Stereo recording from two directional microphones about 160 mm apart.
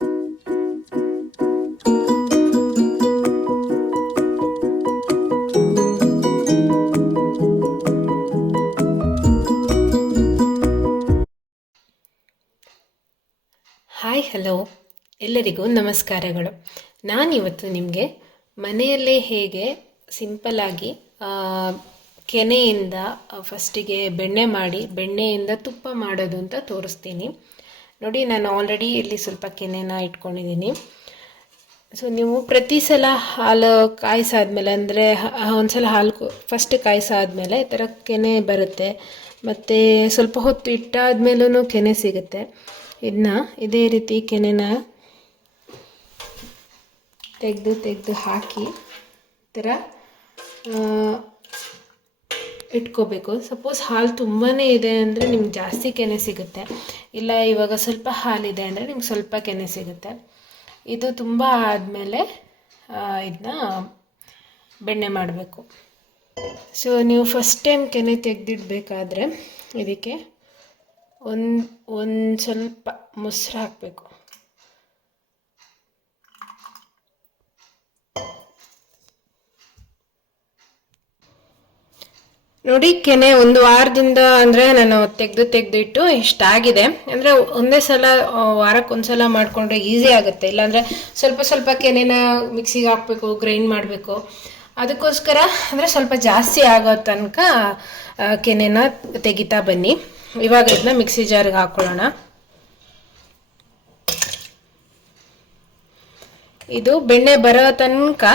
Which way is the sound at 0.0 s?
10° right (ahead or behind).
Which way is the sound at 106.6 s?
35° left (ahead or behind).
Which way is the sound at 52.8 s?
45° left (ahead or behind).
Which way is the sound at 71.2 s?
40° left (ahead or behind).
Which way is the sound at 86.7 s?
40° left (ahead or behind).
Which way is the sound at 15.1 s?
30° left (ahead or behind).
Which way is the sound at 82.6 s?
45° left (ahead or behind).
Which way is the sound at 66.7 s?
30° left (ahead or behind).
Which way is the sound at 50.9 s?
55° left (ahead or behind).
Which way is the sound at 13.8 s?
30° left (ahead or behind).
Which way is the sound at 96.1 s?
25° left (ahead or behind).